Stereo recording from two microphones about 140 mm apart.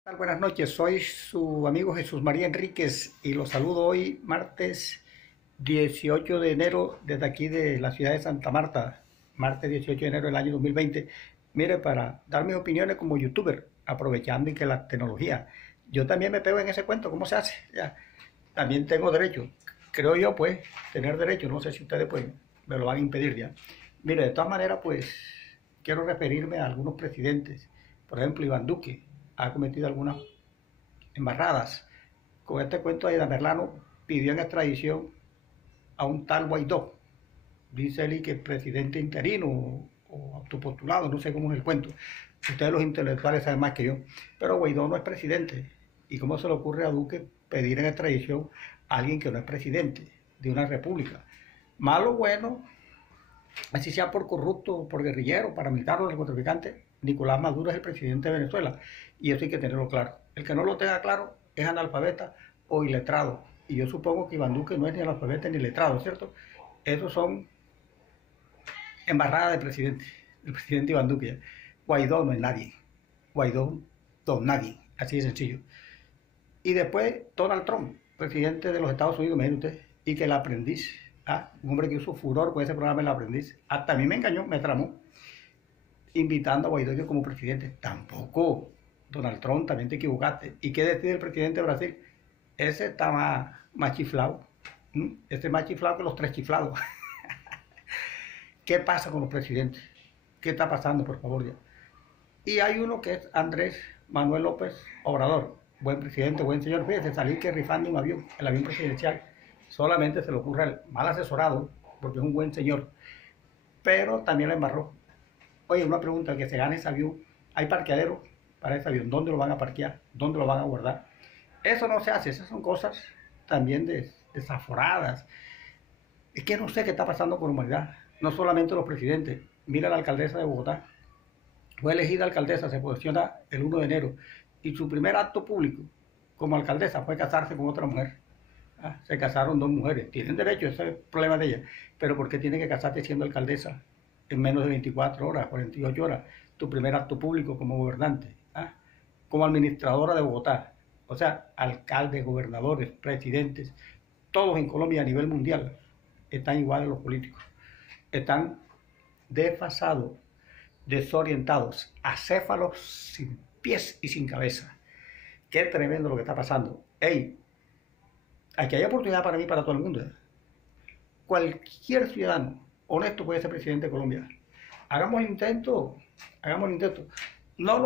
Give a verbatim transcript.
Buenas noches, soy su amigo Jesús María Enríquez y los saludo hoy martes dieciocho de enero desde aquí de la ciudad de Santa Marta, martes dieciocho de enero del año dos mil veinte. Mire, para dar mis opiniones como youtuber, aprovechando y que la tecnología, yo también me pego en ese cuento, ¿cómo se hace? Ya, también tengo derecho, creo yo pues, tener derecho, no sé si ustedes pues me lo van a impedir ya. Mire, de todas maneras pues, quiero referirme a algunos presidentes, por ejemplo Iván Duque, ha cometido algunas embarradas. Con este cuento de Merlano pidió en extradición a un tal Guaidó. Dice él que es presidente interino o, o autopostulado, no sé cómo es el cuento. Ustedes los intelectuales saben más que yo. Pero Guaidó no es presidente. ¿Y cómo se le ocurre a Duque pedir en extradición a alguien que no es presidente de una república? Malo o bueno, así sea por corrupto, por guerrillero, paramilitar o narcotraficante, Nicolás Maduro es el presidente de Venezuela y eso hay que tenerlo claro. El que no lo tenga claro es analfabeta o iletrado, y yo supongo que Iván Duque no es ni analfabeta ni iletrado, ¿cierto? Esos son embarradas del presidente, el presidente Iván Duque. Guaidó no es nadie, Guaidó don nadie, así de sencillo. Y después Donald Trump, presidente de los Estados Unidos, me dice usted, y que el aprendiz, ah, un hombre que hizo furor con ese programa El Aprendiz, hasta a mí me engañó, me tramó, invitando a Guaidó como presidente. Tampoco, Donald Trump, también te equivocaste. ¿Y qué decide el presidente de Brasil? Ese está más, más chiflado. ¿Mm? Ese es más chiflado que los tres chiflados. ¿Qué pasa con los presidentes? ¿Qué está pasando, por favor? Ya. Y hay uno que es Andrés Manuel López Obrador. Buen presidente, buen señor. Fíjese, salir que rifando un avión, el avión presidencial. Solamente se le ocurre al mal asesorado, porque es un buen señor. Pero también la embarró. Oye, una pregunta, que se gane ese avión, ¿hay parqueadero para ese avión? ¿Dónde lo van a parquear? ¿Dónde lo van a guardar? Eso no se hace, esas son cosas también des, desaforadas. Es que no sé qué está pasando con la humanidad, no solamente los presidentes. Mira la alcaldesa de Bogotá, fue elegida alcaldesa, se posiciona el uno de enero, y su primer acto público como alcaldesa fue casarse con otra mujer. Ah, se casaron dos mujeres, tienen derecho, ese es el problema de ellas, pero ¿por qué tiene que casarte siendo alcaldesa? En menos de veinticuatro horas, cuarenta y ocho horas, tu primer acto público como gobernante, ¿ah? Como administradora de Bogotá, o sea, alcaldes, gobernadores, presidentes, todos en Colombia a nivel mundial están iguales los políticos, están desfasados, desorientados, acéfalos sin pies y sin cabeza. Qué tremendo lo que está pasando. Ey, aquí hay oportunidad para mí, para todo el mundo. ¿eh? Cualquier ciudadano honesto puede ser presidente de Colombia. Hagamos el intento, hagamos el intento. No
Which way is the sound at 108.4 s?
25° left (ahead or behind).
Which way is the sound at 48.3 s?
50° left (ahead or behind).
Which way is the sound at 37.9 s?
25° left (ahead or behind).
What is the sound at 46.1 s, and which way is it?
Speech, 25° left (ahead or behind).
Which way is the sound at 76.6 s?
25° left (ahead or behind).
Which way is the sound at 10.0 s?
25° left (ahead or behind).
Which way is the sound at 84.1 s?
35° left (ahead or behind).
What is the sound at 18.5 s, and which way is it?
Speech, 5° left (ahead or behind).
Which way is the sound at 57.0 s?
25° left (ahead or behind).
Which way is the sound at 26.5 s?
25° left (ahead or behind).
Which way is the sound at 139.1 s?
30° left (ahead or behind).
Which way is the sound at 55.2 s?
30° left (ahead or behind).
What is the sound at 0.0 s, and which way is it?
Speech, 25° left (ahead or behind).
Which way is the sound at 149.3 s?
25° left (ahead or behind).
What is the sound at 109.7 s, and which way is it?
Speech, 25° left (ahead or behind).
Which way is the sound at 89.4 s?
30° left (ahead or behind).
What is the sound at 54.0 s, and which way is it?
Speech, 25° left (ahead or behind).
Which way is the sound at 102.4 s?
25° left (ahead or behind).